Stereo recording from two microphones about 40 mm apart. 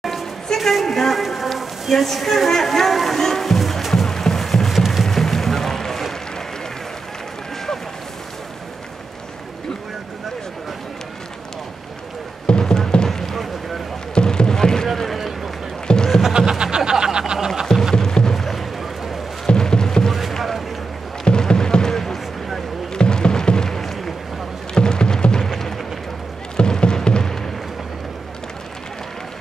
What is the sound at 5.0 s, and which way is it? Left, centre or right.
Music, centre.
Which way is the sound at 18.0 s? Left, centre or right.
Centre.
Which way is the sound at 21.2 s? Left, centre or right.
Left.